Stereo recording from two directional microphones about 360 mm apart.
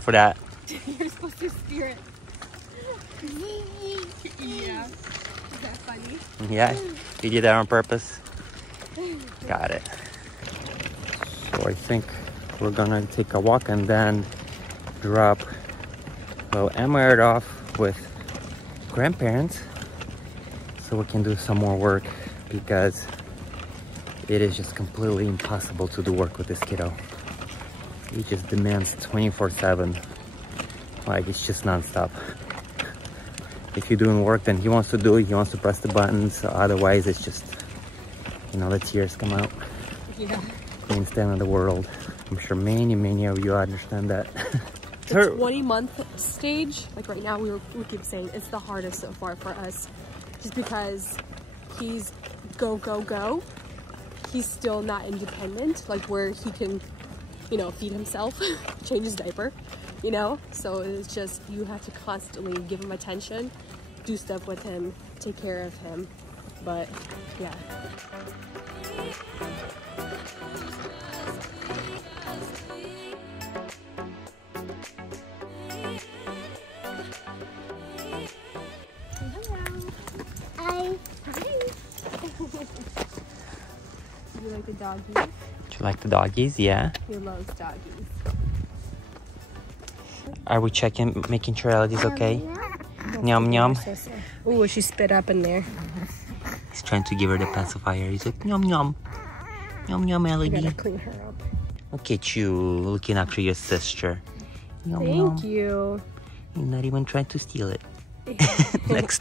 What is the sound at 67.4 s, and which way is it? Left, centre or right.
Speech, centre.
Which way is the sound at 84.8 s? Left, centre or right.
Centre.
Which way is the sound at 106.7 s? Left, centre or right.
Centre.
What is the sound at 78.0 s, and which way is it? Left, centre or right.
Music, centre.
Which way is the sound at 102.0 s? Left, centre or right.
Centre.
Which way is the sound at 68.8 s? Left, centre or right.
Centre.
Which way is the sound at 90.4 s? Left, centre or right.
Centre.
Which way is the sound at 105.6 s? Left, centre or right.
Centre.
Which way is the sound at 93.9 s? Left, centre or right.
Right.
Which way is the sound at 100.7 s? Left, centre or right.
Right.